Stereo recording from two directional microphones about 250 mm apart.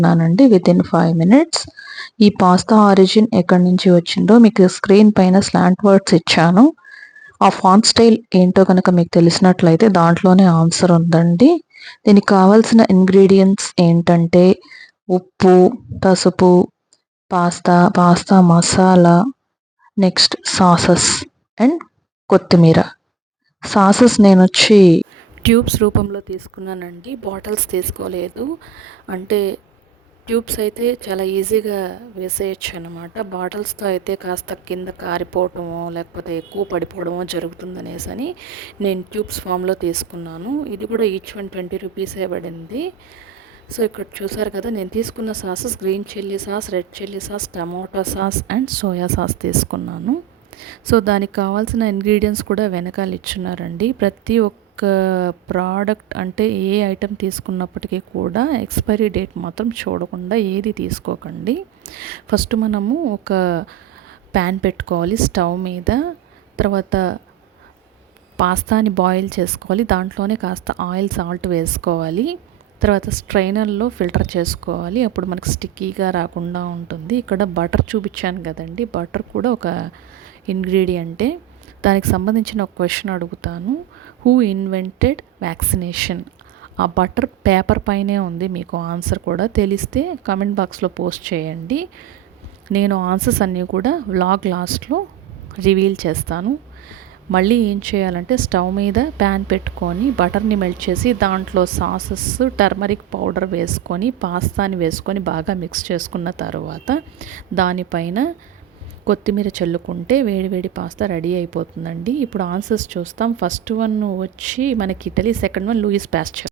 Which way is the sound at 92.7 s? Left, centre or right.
Right.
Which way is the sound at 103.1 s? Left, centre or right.
Right.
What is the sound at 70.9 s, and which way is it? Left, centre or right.
Speech, right.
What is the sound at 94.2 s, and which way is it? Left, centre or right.
Speech, right.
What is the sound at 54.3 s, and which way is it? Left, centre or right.
A woman's voice, right.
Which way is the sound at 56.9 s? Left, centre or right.
Right.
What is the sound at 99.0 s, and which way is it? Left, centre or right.
A woman's voice, right.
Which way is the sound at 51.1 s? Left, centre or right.
Right.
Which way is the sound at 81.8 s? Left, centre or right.
Right.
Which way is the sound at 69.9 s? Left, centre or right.
Right.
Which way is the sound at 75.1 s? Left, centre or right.
Right.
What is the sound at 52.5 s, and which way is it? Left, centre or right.
Speech, right.